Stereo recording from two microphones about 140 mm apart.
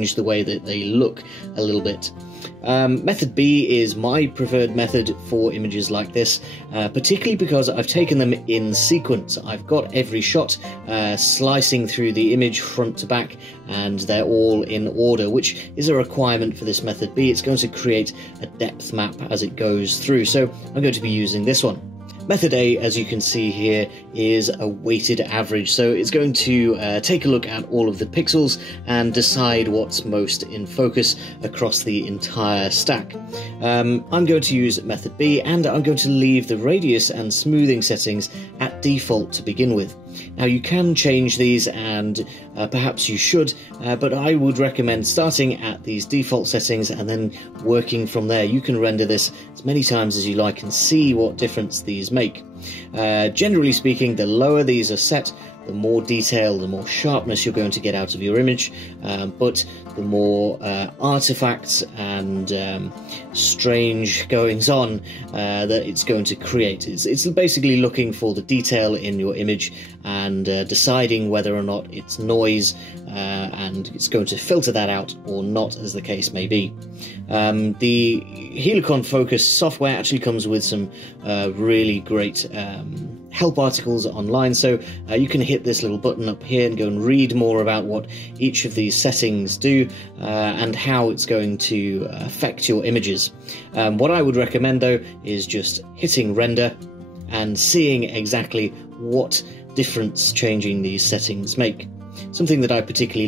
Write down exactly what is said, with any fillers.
change the way that they look a little bit. Um, method B is my preferred method for images like this, uh, particularly because I've taken them in sequence. I've got every shot uh, slicing through the image front to back, and they're all in order, which is a requirement for this method B. It's going to create a depth map as it goes through, so I'm going to be using this one. Method A, as you can see here, is a weighted average, so it's going to uh, take a look at all of the pixels and decide what's most in focus across the entire stack. Um, I'm going to use method B, and I'm going to leave the radius and smoothing settings at default to begin with. Now you can change these, and uh, perhaps you should, uh, but I would recommend starting at these default settings and then working from there. You can render this as many times as you like and see what difference these make. Uh, generally speaking, the lower these are set, the more detail, the more sharpness you're going to get out of your image, um, but the more uh, artifacts and um, strange goings on uh, that it's going to create. It's, it's basically looking for the detail in your image and uh, deciding whether or not it's noise, uh, and it's going to filter that out or not, as the case may be. Um, the Helicon Focus software actually comes with some uh, really great um, help articles online, so uh, you can hit this little button up here and go and read more about what each of these settings do uh, and how it's going to affect your images. Um, what I would recommend though is just hitting render and seeing exactly what difference changing these settings make. Something that I particularly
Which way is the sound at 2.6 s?
55° right (ahead or behind).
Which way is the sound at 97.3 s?
55° right (ahead or behind).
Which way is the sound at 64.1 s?
55° right (ahead or behind).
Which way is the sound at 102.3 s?
55° right (ahead or behind).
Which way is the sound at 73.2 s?
55° right (ahead or behind).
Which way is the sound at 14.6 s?
55° right (ahead or behind).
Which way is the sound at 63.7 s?
40° right (ahead or behind).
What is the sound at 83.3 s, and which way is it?
Speech, 55° right (ahead or behind).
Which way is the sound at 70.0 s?
50° right (ahead or behind).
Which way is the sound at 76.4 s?
15° right (ahead or behind).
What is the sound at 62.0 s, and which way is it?
Speech, 55° right (ahead or behind).